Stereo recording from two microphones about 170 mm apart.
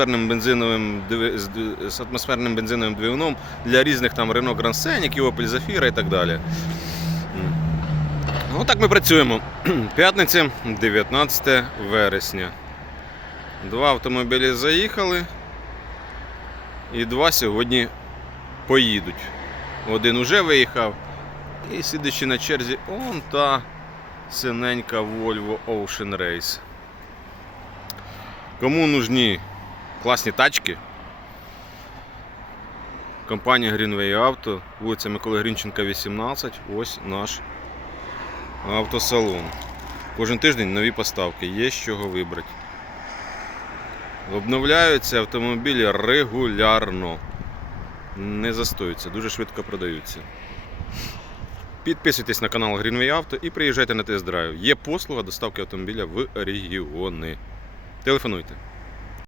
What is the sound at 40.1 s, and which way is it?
Speech, centre (ahead or behind).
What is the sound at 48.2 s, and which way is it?
Speech, 5° left (ahead or behind).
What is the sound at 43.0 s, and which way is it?
Vehicle, 65° right (ahead or behind).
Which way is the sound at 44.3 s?
5° left (ahead or behind).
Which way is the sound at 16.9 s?
Centre (ahead or behind).